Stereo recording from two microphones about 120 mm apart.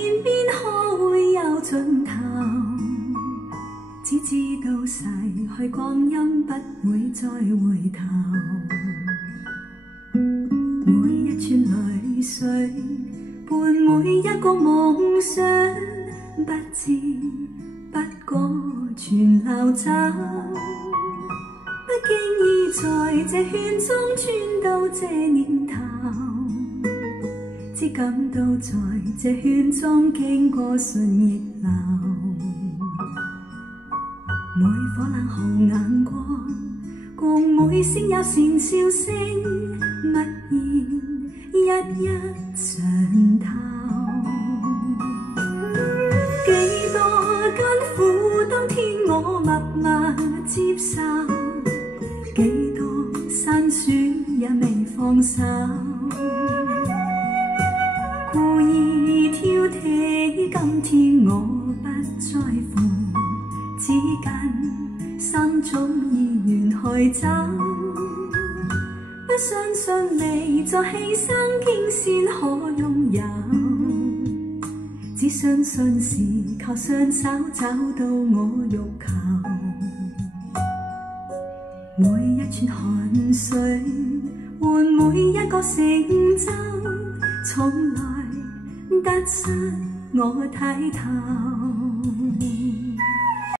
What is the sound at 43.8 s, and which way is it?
Music, 10° right (ahead or behind).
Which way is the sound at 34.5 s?
10° right (ahead or behind).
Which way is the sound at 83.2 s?
35° right (ahead or behind).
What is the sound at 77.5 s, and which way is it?
Music, 15° right (ahead or behind).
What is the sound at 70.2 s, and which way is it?
Music, 20° right (ahead or behind).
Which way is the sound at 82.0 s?
15° right (ahead or behind).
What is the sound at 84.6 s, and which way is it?
Music, 15° right (ahead or behind).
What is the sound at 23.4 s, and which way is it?
Music, 10° right (ahead or behind).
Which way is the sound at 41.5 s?
15° right (ahead or behind).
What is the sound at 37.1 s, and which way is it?
Music, 15° right (ahead or behind).